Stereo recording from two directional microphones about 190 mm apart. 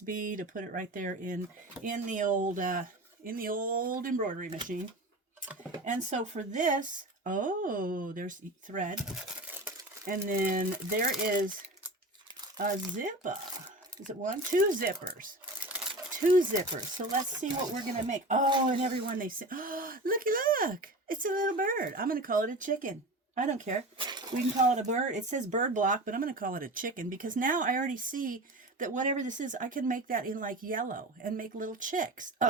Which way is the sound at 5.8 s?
40° right (ahead or behind).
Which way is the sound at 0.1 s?
45° right (ahead or behind).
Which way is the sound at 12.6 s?
45° right (ahead or behind).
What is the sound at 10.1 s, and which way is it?
Speech, 45° right (ahead or behind).